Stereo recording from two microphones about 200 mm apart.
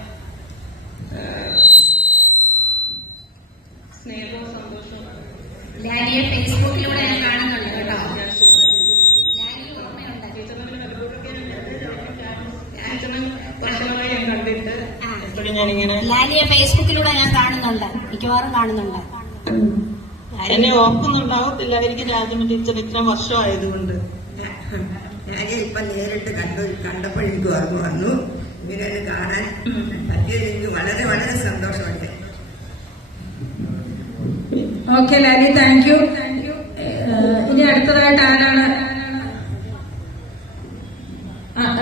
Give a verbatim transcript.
സ്നേഹവും സന്തോഷവും ലാലിയെ ഫേസ്ബുക്കിലൂടെ ഞാൻ കാണുന്നുണ്ട് കേട്ടോ. ലാലി ഓർമ്മയുണ്ട് ലാലിയെ ഫേസ്ബുക്കിലൂടെ ഞാൻ കാണുന്നുണ്ട്, മിക്കവാറും കാണുന്നുണ്ട്. എന്നെ ഓർക്കുന്നുണ്ടാവത്തില്ല, എനിക്ക് രാജമ്മ ടീച്ചർ ഇത്ര വർഷമായതുകൊണ്ട്. ഞാൻ ഇപ്പൊ നേരിട്ട് കണ്ടു കണ്ടപ്പോൾ എനിക്ക് ഓർമ്മ വന്നു. ഇങ്ങനെ കാണാൻ പറ്റിയത് എനിക്ക് വളരെ വളരെ സന്തോഷമുണ്ട്. Okay Lali, thank you. ഇനി അടുത്തതായിട്ട് ആരാണ്?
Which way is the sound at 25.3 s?
60° left (ahead or behind).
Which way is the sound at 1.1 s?
50° left (ahead or behind).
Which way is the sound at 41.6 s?
45° left (ahead or behind).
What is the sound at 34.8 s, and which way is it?
A woman's voice, 65° left (ahead or behind).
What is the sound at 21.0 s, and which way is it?
A woman's voice, 30° left (ahead or behind).